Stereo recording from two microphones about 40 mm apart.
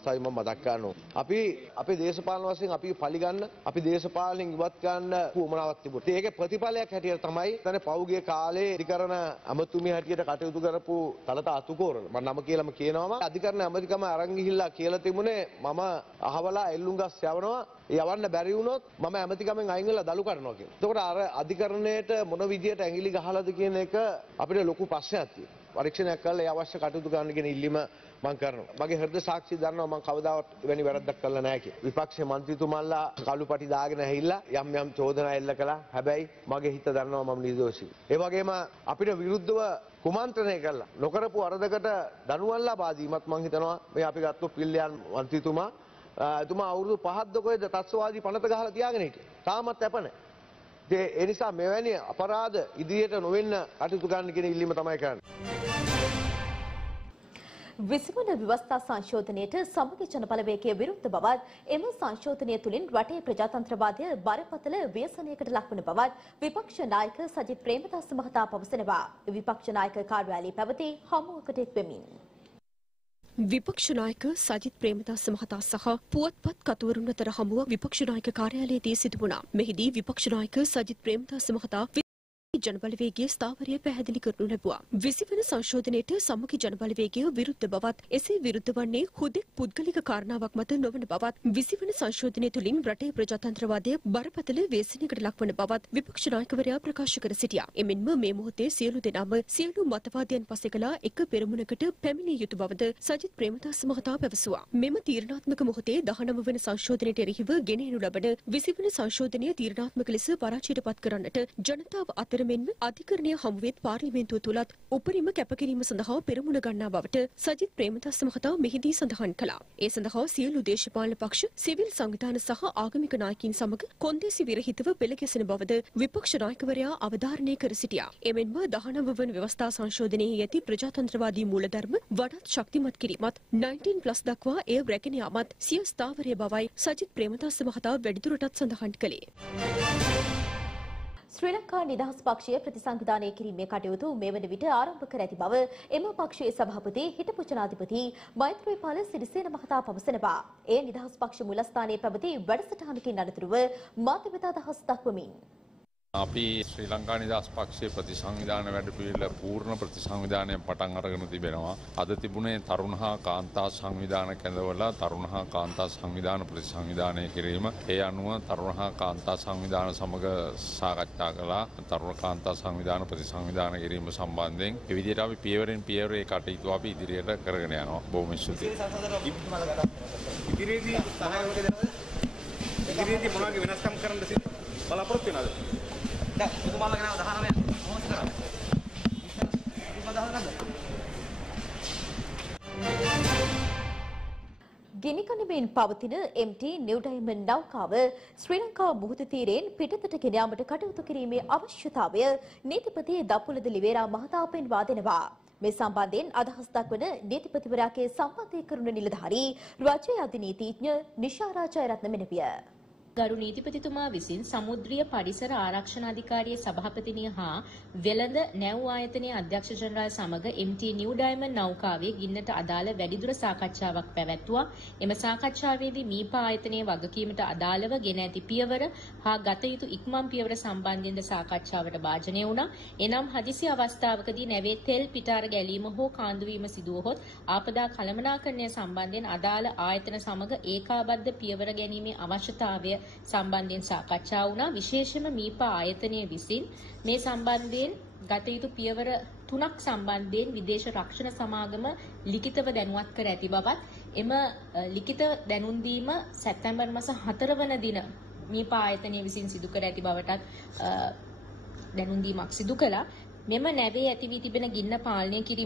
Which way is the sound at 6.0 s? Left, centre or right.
Centre.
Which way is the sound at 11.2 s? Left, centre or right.
Centre.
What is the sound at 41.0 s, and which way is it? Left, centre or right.
A man's voice, centre.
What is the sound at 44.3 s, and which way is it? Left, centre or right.
A man's voice, centre.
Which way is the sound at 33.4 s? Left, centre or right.
Centre.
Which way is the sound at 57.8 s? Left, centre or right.
Centre.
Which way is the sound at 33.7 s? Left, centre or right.
Centre.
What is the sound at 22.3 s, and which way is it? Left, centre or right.
A man's voice, centre.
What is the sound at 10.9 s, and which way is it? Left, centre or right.
A man's voice, centre.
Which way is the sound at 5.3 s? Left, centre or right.
Centre.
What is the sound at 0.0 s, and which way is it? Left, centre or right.
A man's voice, centre.